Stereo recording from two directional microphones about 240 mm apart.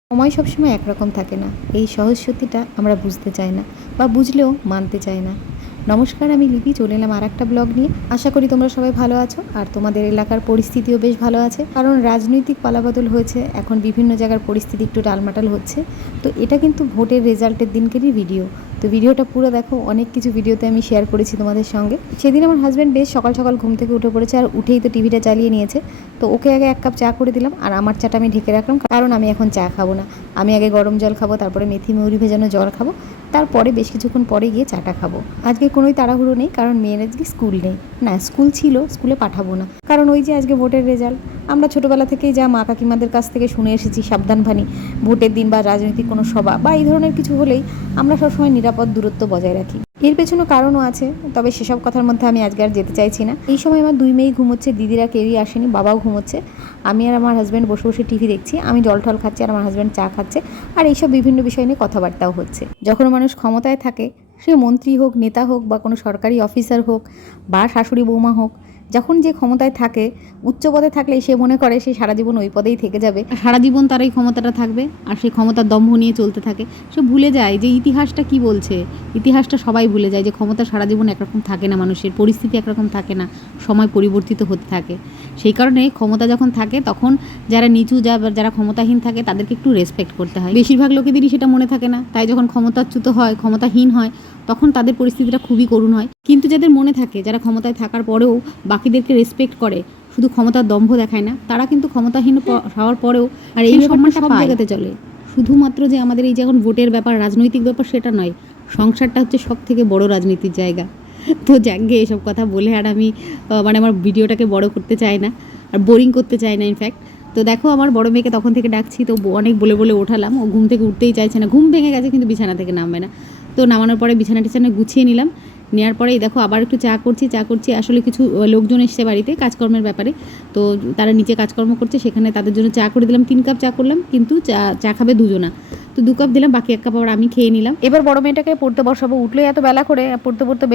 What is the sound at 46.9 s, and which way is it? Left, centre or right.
A woman's voice, left.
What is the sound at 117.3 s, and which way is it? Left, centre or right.
Speech, left.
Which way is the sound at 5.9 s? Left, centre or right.
Left.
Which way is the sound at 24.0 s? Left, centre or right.
Left.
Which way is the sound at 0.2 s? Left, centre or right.
Left.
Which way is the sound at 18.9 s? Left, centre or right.
Left.